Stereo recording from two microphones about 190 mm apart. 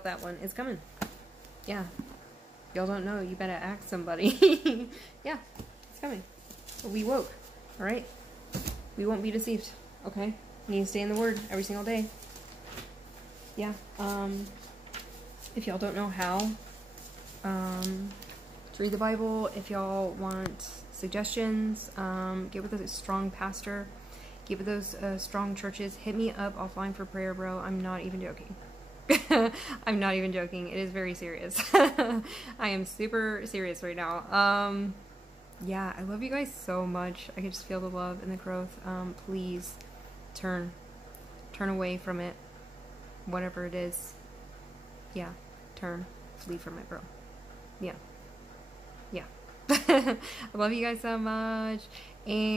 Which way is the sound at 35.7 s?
Centre (ahead or behind).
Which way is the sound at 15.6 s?
5° right (ahead or behind).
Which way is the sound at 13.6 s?
Centre (ahead or behind).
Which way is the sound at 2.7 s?
5° right (ahead or behind).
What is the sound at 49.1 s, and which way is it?
Speech, centre (ahead or behind).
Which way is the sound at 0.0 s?
5° right (ahead or behind).